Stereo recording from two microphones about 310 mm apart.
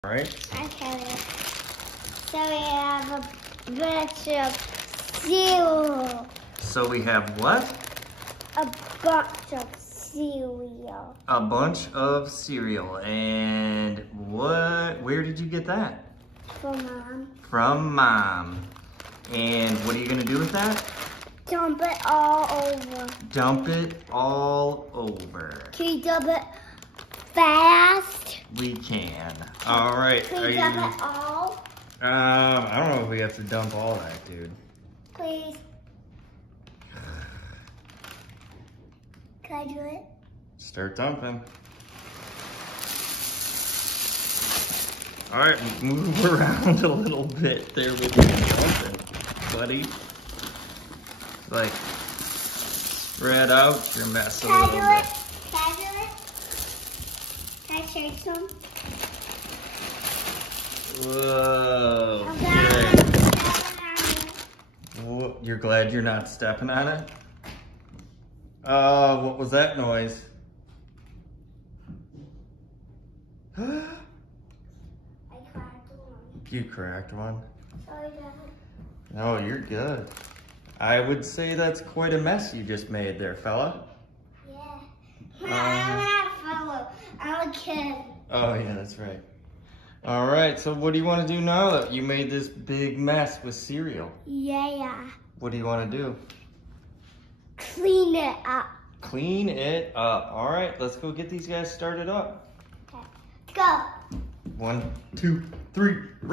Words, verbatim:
Right? Okay. So we have a bunch of cereal. So we have what? A bunch of cereal. A bunch of cereal. And what? Where did you get that? From Mom. From Mom. And what are you gonna do with that? Dump it all over. Dump it all over. Can you dump it fast? We can. All right. Can you dump you... it all? Um, I don't know if we have to dump all that, dude. Please. Can I do it? Start dumping. All right, move around a little bit there with you dumping, buddy. Like, spread out your mess a little bit. Can I do it? Can I do it? Can I shake some? Whoa. Okay. Whoa. You're glad you're not stepping on it? Uh, what was that noise? I cracked one. You cracked one? Sorry, Dad. No, you're good. I would say that's quite a mess you just made there, fella. Yeah. Um, I'm not a fella. I'm a kid. Oh, yeah, that's right. All right, so what do you want to do now that you made this big mess with cereal? Yeah. What do you want to do? Clean it up. Clean it up. All right, let's go get these guys started up. Okay, let's go. One, two, three.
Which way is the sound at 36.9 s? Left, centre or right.
Centre.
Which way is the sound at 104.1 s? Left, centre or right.
Centre.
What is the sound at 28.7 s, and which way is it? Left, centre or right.
Speech, centre.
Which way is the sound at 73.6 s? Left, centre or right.
Centre.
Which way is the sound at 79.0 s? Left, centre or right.
Centre.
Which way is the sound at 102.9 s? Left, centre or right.
Centre.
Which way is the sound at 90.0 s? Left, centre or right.
Centre.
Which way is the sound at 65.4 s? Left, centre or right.
Centre.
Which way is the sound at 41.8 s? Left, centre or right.
Centre.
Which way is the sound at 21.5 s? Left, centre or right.
Centre.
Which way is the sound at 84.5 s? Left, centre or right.
Centre.